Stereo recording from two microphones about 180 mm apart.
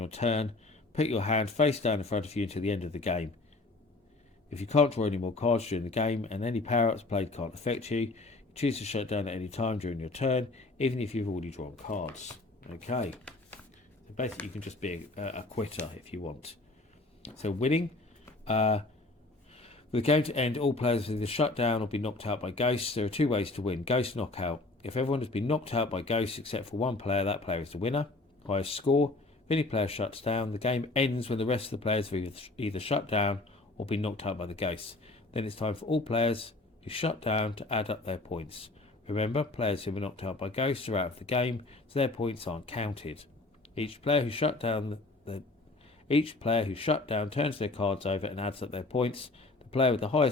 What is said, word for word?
turn, put your hand face down in front of you until the end of the game. If you can't draw any more cards during the game and any power-ups played can't affect you, you choose to shut down at any time during your turn, even if you've already drawn cards. Okay, so basically you can just be a, a quitter if you want. So winning, uh, for the game to end, all players will either shut down or be knocked out by ghosts. There are two ways to win. Ghost knockout. If everyone has been knocked out by ghosts except for one player, that player is the winner. Highest score. If any player shuts down, the game ends when the rest of the players have either, either shut down or been knocked out by the ghosts. Then it's time for all players who shut down to add up their points. Remember, players who were knocked out by ghosts are out of the game, so their points aren't counted. Each player who shut down the, the each player who shut down turns their cards over and adds up their points. The player with the highest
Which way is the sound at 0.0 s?
35° left (ahead or behind).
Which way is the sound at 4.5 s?
35° left (ahead or behind).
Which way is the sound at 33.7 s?
35° left (ahead or behind).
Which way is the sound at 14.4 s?
40° left (ahead or behind).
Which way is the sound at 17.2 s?
35° left (ahead or behind).